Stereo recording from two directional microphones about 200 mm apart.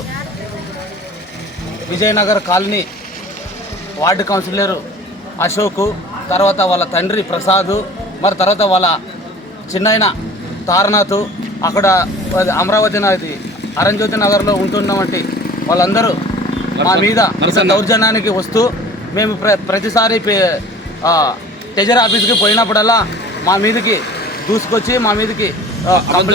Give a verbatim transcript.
Vijayanagar colony ward councillor Ashok, తర్వాత వాళ్ళ తండ్రి ప్రసాద్, మరి తర్వాత వాళ్ళ చిన్నాయన తారనాథ్, అక్కడ అమరావతి నది అరంజ్యోతి నగర్లో ఉంటున్నటువంటి వాళ్ళందరూ మా మీద దౌర్జన్యానికి వస్తూ మేము ప్ర ప్రతిసారి ట్రెజరీ ఆఫీస్కి పోయినప్పుడల్లా మా మీదకి దూసుకొచ్చి మా మీదకి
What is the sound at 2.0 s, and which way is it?
Speech, 15° left (ahead or behind).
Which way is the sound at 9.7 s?
15° left (ahead or behind).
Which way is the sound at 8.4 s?
30° left (ahead or behind).